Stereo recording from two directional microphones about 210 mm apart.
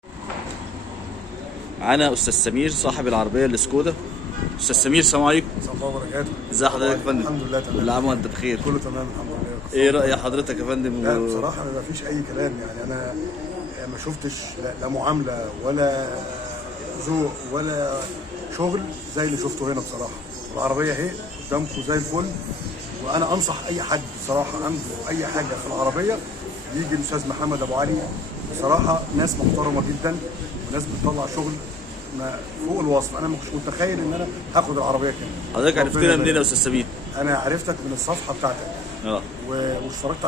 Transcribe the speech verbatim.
معانا استاذ سمير صاحب العربيه السكودا. استاذ سمير السلام عليكم. السلام عليكم ورحمه الله وبركاته. ازي حضرتك يا فندم؟ الحمد لله تمام. كل عام وانت بخير. كله تمام الحمد لله. ايه راي حضرتك يا فندم؟ لا بصراحه انا ما فيش اي كلام، يعني انا ما شفتش لا معامله ولا ذوق ولا شغل زي اللي شفته هنا بصراحه. العربيه اهي قدامكم زي الفل، وانا انصح اي حد بصراحه عنده اي حاجه في العربيه يجي الاستاذ محمد ابو علي. بصراحه ناس محترمه جدا وناس بتطلع شغل فوق الوصف. انا مش متخيل ان انا هاخد العربيه كده. حضرتك عرفتنا منين يا استاذ سمير؟ انا عرفتك من الصفحه بتاعتك اه واشتركت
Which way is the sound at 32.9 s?
20° right (ahead or behind).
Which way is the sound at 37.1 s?
15° right (ahead or behind).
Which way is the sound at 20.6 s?
10° right (ahead or behind).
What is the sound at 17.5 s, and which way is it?
A man's voice, 15° right (ahead or behind).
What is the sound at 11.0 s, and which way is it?
A man's voice, 15° right (ahead or behind).